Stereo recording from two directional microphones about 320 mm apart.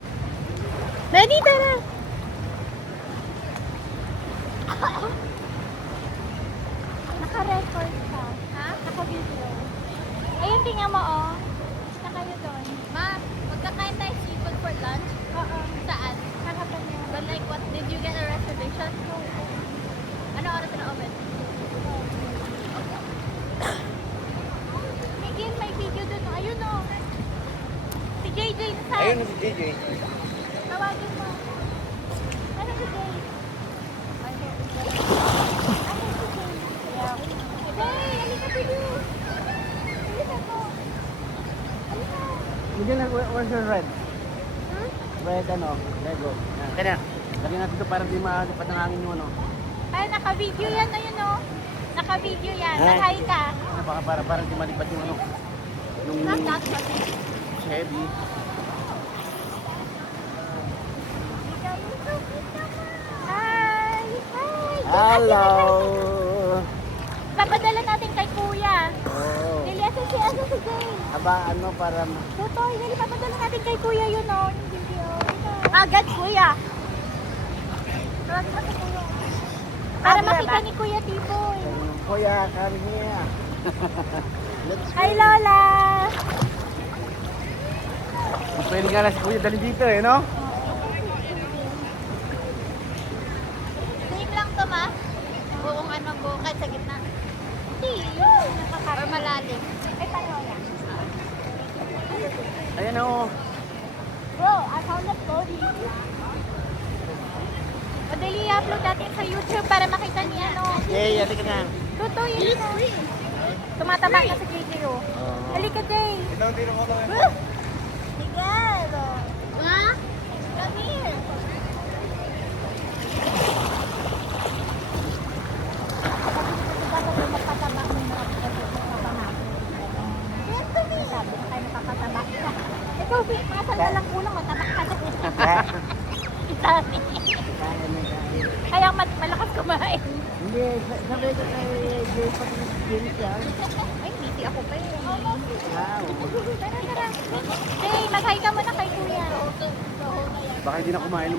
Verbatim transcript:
Dali, tara. Naka-record ka. Ha? Naka-video. Ayun, tingnan mo, oh. Na kayo doon. Ma, magkakain tayo seafood for lunch? Oo. Saan? Nakapanyo. But like, what, did you get a reservation? Oo. Ano oras na open? Miguel, may video doon. Ayun, oh. Si J J na saan? Ayun, si J J. Tawagin mo. Ano si J J? Miguel, where's your red? Hmm? Red ano? Lego. Kaya, lagyan natin ito para di maalipat ng hangin mo, no? Ay, naka-video yan na yun, no? Naka-video yan. Nag-hi ka. Ano, baka para para di malipat yung ano? Yung... Not that heavy. Hi! Hi! Hello! Papadala natin kay Kuya. Oh. Dili, asa si, asa si Jay. Aba, ano para... Tutoy, dili, papadala natin kay Kuya yun, no? Yung video. Agad, Kuya. Tawag mo si Kuya. Para ah, makita ba? Ni Kuya Tiboy. Kuya, come here. Hi, Lola! Pwede nga na si Kuya dali dito, eh, no? Same lang to, ma? Buong ano, buong kahit sa gitna. Or malalim. Ay, paano yan? Ayan o. Bro, I found the body. Madali i-upload natin sa YouTube para makita niya, no? Jay, halika na. Tuto, yun na. Tumataba na sa J J, oh. Halika, Jay. Miguel. Ha? Come here. Ikaw, masal na lang kulang, matabak ka na. Itami. Kaya malakas kumain. Hindi, sabi ko kay Jay pati na skin siya. Ay, miti ako pa eh. Wow. Tara, tara. Jay, mag-hi ka muna kay Kuya. Baka hindi na kumain.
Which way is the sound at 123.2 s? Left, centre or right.
Left.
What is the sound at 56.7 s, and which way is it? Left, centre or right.
Speech, left.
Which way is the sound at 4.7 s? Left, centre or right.
Centre.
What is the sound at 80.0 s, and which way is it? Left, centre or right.
Speech, centre.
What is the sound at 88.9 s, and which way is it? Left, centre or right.
Speech, centre.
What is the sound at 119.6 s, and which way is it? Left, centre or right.
Speech, left.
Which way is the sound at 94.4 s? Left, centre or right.
Centre.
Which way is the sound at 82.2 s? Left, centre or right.
Centre.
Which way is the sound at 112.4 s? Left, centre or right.
Left.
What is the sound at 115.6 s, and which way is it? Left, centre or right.
Speech, centre.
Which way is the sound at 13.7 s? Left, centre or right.
Centre.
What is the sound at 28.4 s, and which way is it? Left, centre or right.
Vehicle, centre.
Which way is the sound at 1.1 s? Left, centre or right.
Centre.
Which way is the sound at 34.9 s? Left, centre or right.
Centre.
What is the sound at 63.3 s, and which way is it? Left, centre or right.
Cat, centre.